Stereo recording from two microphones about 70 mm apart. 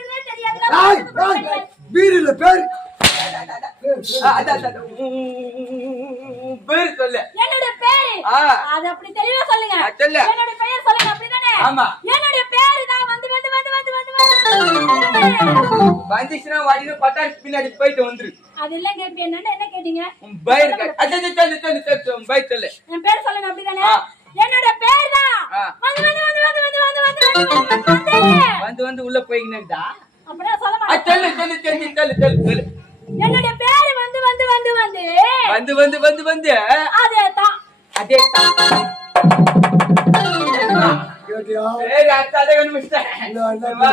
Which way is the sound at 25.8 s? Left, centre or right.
Left.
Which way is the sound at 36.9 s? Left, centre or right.
Left.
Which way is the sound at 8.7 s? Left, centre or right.
Left.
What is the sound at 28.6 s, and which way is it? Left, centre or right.
A woman's voice, centre.